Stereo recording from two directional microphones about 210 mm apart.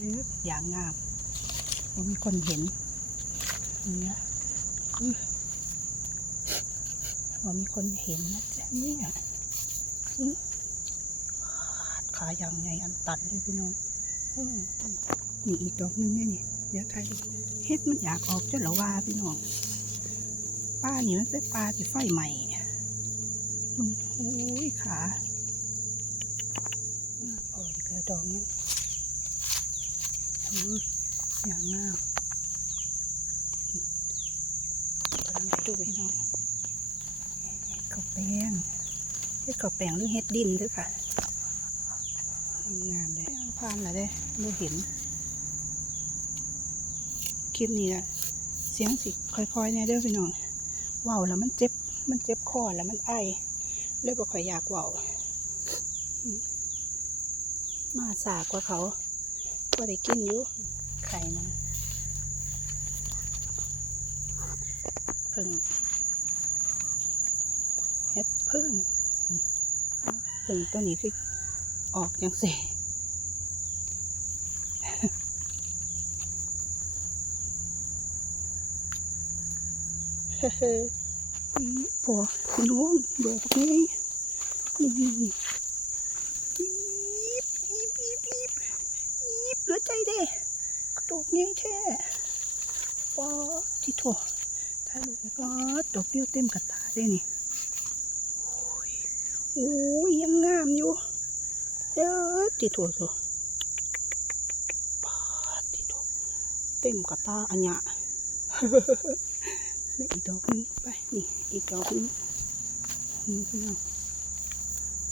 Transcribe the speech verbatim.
อย่างงามมีคนเห็นเนี่ยว่ามีคนเห็นนะจ๊ะเนี่ยขาอย่างไงอันตัดเลยพี่น้องนี่อีกดอกนึงเนี่ยนี่เดี๋ยวใครเฮ็ดมันอยากออกจะเหรอว่าพี่น้องป้านี่มันเป็นปลาที่ไฟใหม่มึงโอ้ยขาโอ้ยกระดองนั้นอย่างงามกำลังดูพี่น้องเห็ดข้าวแป้งเห็ดข้าวแป้งหรือเห็ดดินด้วยค่ะงามเลยผ่านอะไรได้ไม่เห็นคลิปนี้นะเสียงสิค่อยๆเนี่ยเด้อพี่น้องว่าวแล้วมันเจ็บมันเจ็บคอแล้วมันไอเลยบ่ค่อยอยากว่าวมาสากกว่าเขาก็ได้กินอยู่ไข่นะพึ่งเห็ดพึ่งพึ่งตัวนี้คือออกจังสิเฮ้ยปอน้องดอกนี้นี่นี่อีบอีบอีบอีบอีบเหลือใจเด้ดอกนี้แค่ปอที่โถถ่ายรูปแล้วก็ดอกเดียวเต็มกระตาได้นี่โอ้ยโอ้ยยังงามอยู่เจ้าที่โถโถปอที่โถเต็มกระตาอันเนี้ยนี่อีกดอกนึงไปนี่อีกดอกนึงนี่พี่น้อง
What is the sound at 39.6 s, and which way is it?
Speech, 5° right (ahead or behind).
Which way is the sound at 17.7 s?
Centre (ahead or behind).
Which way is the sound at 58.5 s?
10° right (ahead or behind).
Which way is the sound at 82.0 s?
Centre (ahead or behind).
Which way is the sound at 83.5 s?
15° right (ahead or behind).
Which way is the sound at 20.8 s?
10° left (ahead or behind).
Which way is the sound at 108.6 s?
Centre (ahead or behind).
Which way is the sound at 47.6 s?
5° left (ahead or behind).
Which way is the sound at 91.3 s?
5° right (ahead or behind).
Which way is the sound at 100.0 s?
Centre (ahead or behind).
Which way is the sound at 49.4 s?
Centre (ahead or behind).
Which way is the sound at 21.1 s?
Centre (ahead or behind).